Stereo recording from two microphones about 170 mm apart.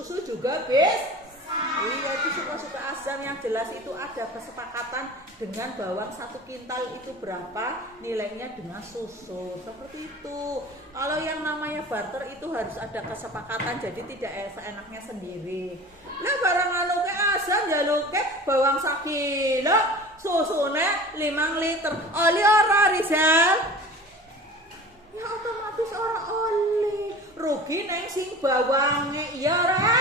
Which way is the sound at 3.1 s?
15° right (ahead or behind).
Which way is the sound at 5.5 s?
15° right (ahead or behind).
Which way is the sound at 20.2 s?
15° right (ahead or behind).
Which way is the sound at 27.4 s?
20° right (ahead or behind).